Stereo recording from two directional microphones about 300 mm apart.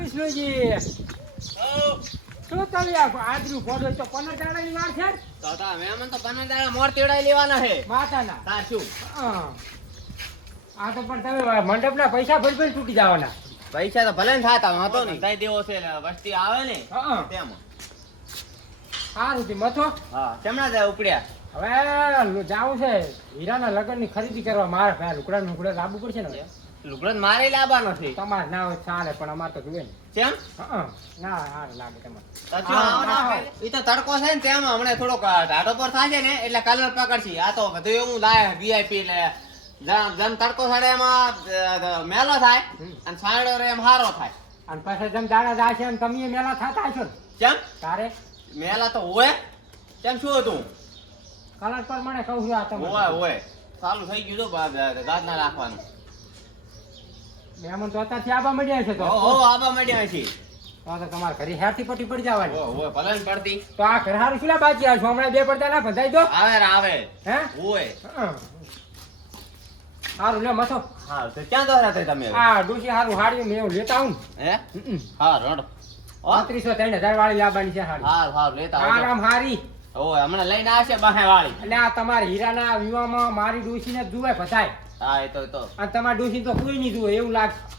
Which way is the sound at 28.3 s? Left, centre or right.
Centre.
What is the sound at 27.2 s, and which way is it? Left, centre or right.
Speech, right.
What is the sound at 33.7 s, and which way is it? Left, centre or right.
Speech, centre.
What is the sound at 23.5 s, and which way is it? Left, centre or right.
Speech, centre.